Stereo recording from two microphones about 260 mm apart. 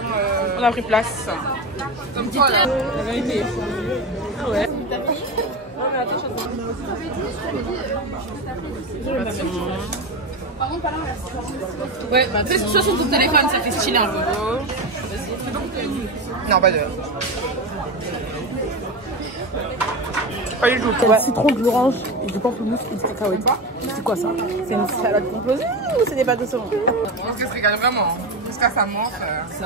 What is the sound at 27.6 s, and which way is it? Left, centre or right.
Speech, right.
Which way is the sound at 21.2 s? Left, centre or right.
Centre.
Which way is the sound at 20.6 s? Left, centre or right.
Centre.